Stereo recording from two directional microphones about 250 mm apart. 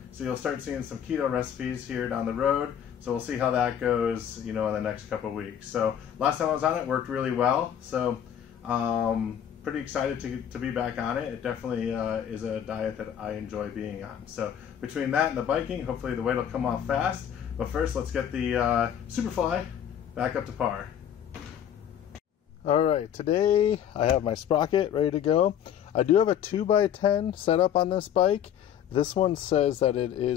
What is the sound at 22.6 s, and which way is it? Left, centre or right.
Speech, left.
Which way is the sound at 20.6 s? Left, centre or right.
Centre.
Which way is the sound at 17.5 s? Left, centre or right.
Centre.